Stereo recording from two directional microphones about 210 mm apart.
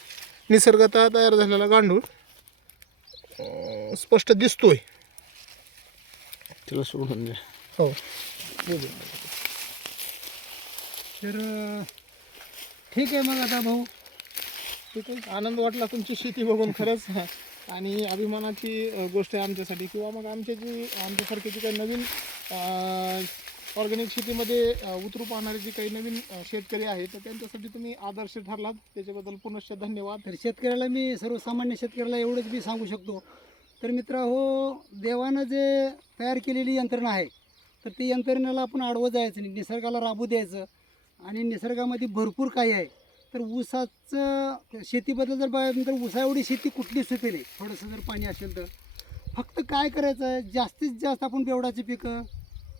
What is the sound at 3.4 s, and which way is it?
Speech, 50° right (ahead or behind).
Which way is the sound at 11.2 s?
45° right (ahead or behind).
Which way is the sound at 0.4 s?
65° right (ahead or behind).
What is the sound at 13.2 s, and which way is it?
Speech, 50° left (ahead or behind).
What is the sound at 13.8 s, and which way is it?
Crumpling, 50° left (ahead or behind).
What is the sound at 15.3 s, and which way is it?
Speech, 25° right (ahead or behind).